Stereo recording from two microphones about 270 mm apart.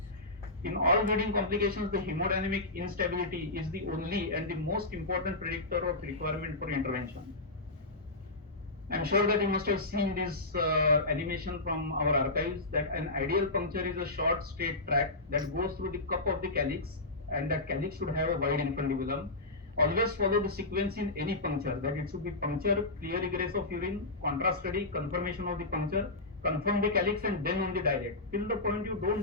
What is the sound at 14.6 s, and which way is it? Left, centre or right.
A man's voice, right.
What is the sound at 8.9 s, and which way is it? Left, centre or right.
A man's voice, right.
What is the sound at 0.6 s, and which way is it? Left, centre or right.
A man's voice, right.